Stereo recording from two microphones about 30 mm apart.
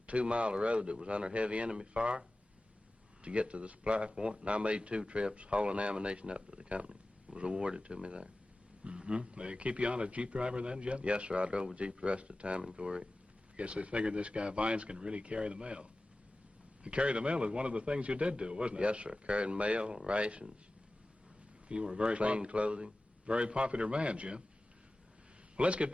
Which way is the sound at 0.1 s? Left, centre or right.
Right.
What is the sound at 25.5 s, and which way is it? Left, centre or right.
A man's voice, right.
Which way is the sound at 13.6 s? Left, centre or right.
Right.